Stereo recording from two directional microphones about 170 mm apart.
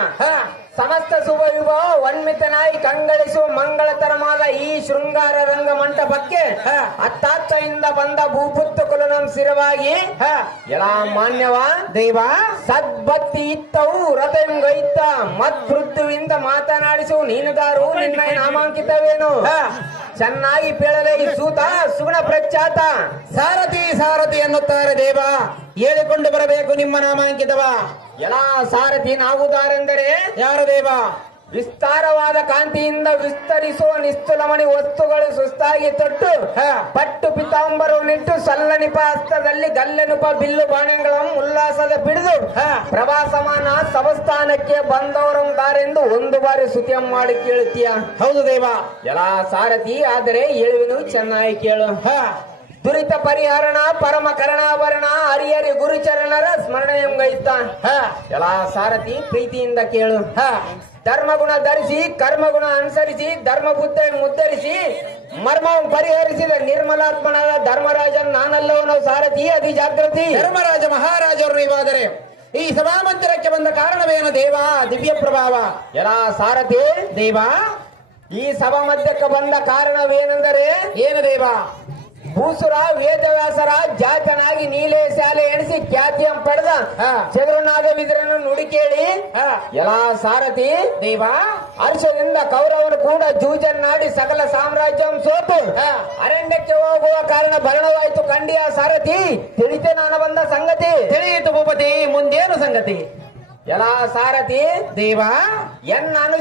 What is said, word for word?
ಸಮಸ್ತ ಶುಭ ವಿಭವ ಒನ್ಮಿತನಾಗಿ ಕಂಗಳಿಸುವ ಮಂಗಳತರವಾದ ಈ ಶೃಂಗಾರ ರಂಗ ಮಂಟಪಕ್ಕೆ ಅತ್ತಾತ್ತೆಯಿಂದ ಬಂದ ಭೂಪುತ್ತು ಕುಲನಂ ಸ್ಥಿರವಾಗಿ ಎಲ್ಲಾ ಮಾನ್ಯವ ದೈವ ಸದ್ಭಕ್ತಿ ಇತ್ತವು ರಥಂಗೈತ ಮದ್ವೃದ್ಧುವಿಂದ ಮಾತನಾಡಿಸುವ ನೀನುದಾರು ನಿನ್ನ ನಾಮಾಂಕಿತವೇನು ಚೆನ್ನಾಗಿ ಪೇಳಲೆ ಸೂತ ಸುಗುಣ ಪ್ರಖ್ಯಾತ ಸಾರಥಿ ಸಾರಥಿ ಎನ್ನುತ್ತಾರೆ ದೇವ ಹೇಳಿಕೊಂಡು ಬರಬೇಕು ನಿಮ್ಮ ನಾಮಾಂಕಿತವ ಎಲ್ಲಾ ಸಾರಥಿ ನಾವುದಾರೆಂದರೆ ಯಾರು ದೇವ ವಿಸ್ತಾರವಾದ ಕಾಂತಿಯಿಂದ ವಿಸ್ತರಿಸುವ ನಿಸ್ತುಲಮಣಿ ವಸ್ತುಗಳು ಸುಸ್ತಾಗಿ ತೊಟ್ಟು ಪಟ್ಟು ಪಿತಾಂಬರವನ್ನಿಟ್ಟು ಸಲ್ಲನಿಪ ಹಸ್ತದಲ್ಲಿ ಗಲ್ಲೆನುಪ ಬಿಲ್ಲು ಬಾಣಗಳನ್ನು ಉಲ್ಲಾಸದ ಬಿಡಿದು ಪ್ರವಾಸಮಾನ ಸವಸ್ಥಾನಕ್ಕೆ ಬಂದವರಂದಾರೆಂದು ಒಂದು ಬಾರಿ ಸ್ತುತಿಯ ಮಾಡಿ ಕೇಳುತ್ತೀಯ ಹೌದು ದೇವ ಎಲ್ಲಾ ಸಾರಥಿ ಆದರೆ ಹೇಳುವೆನು ಚೆನ್ನಾಗಿ ಕೇಳು ದುರಿತ ಪರಿಹರಣ ಪರಮ ಕರಣಾಭರಣ ಹರಿಹರಿ ಗುರುಚರಣರ ಸ್ಮರಣೆಯಂಗೈತ ಎಲ್ಲಾ ಸಾರಥಿ ಪ್ರೀತಿಯಿಂದ ಕೇಳು ಧರ್ಮಗುಣ ಧರಿಸಿ ಕರ್ಮಗುಣ ಅನುಸರಿಸಿ ಧರ್ಮ ಬುದ್ಧ ಮುದ್ದರಿಸಿ ಮರ್ಮ ಪರಿಹರಿಸಿದ ನಿರ್ಮಲಾತ್ಮನಾದ ಧರ್ಮರಾಜನ್ ನಾನಲ್ಲವನು ಸಾರಥಿ ಅತಿ ಜಾಗೃತಿ ಧರ್ಮರಾಜ ಮಹಾರಾಜರು ನೀವಾದರೆ ಈ ಸಭಾಮಂದಿರಕ್ಕೆ ಬಂದ ಕಾರಣವೇನು ದೇವ ದಿವ್ಯ ಪ್ರಭಾವ ಎಲ್ಲಾ ಸಾರಥಿ ದೇವ ಈ ಸಭಾ ಮಧ್ಯಕ್ಕೆ ಬಂದ ಕಾರಣವೇನೆಂದರೆ ಏನು ದೇವ ಭೂಸುರ ವೇದವ್ಯಾಸರ ಜಾತನಾಗಿ ನೀಲೆ ಶಾಲೆ ಎಣಿಸಿ ಖ್ಯಾತಿಯಂ ಪಡೆದ ಚದುರನಾದ ವಿದ್ರನ್ನು ನುಡಿ ಕೇಳಿ ಎಲ್ಲಾ ಸಾರಥಿ ದೇವ ಹರ್ಷದಿಂದ ಕೌರವನು ಕೂಡ ಜೂಜನ್ನಾಡಿ ಸಕಲ ಸಾಮ್ರಾಜ್ಯಂ ಸೋತು ಅರಣ್ಯಕ್ಕೆ ಹೋಗುವ ಕಾರಣ ಭರಣವಾಯಿತು ಕಂಡಿಯ ಸಾರಥಿ ತಿಳಿತೆ ನಾನು ಬಂದ ಸಂಗತಿ ತಿಳಿಯಿತು ಭೂಪತಿ ಮುಂದೇನು ಸಂಗತಿ ಎಲ್ಲಾ ಸಾರಥಿ ದೇವ ಎನ್ನ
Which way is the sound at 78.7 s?
25° right (ahead or behind).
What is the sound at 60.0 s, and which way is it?
A woman's voice, 35° left (ahead or behind).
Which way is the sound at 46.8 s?
35° left (ahead or behind).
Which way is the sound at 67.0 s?
35° left (ahead or behind).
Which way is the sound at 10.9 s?
25° right (ahead or behind).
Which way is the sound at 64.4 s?
35° left (ahead or behind).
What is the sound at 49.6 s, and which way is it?
A woman's voice, 35° left (ahead or behind).